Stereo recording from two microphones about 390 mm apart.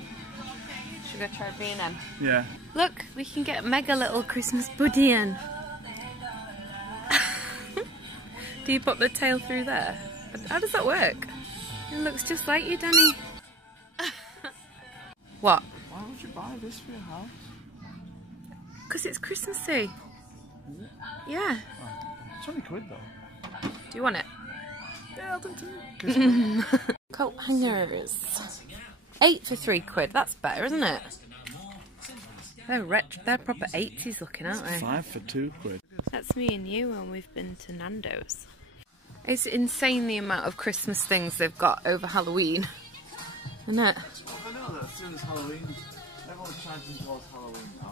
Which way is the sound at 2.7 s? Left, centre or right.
Centre.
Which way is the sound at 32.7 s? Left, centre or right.
Centre.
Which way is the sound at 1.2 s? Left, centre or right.
Centre.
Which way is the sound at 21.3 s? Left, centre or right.
Centre.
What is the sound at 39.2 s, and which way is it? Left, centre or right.
A woman's voice, centre.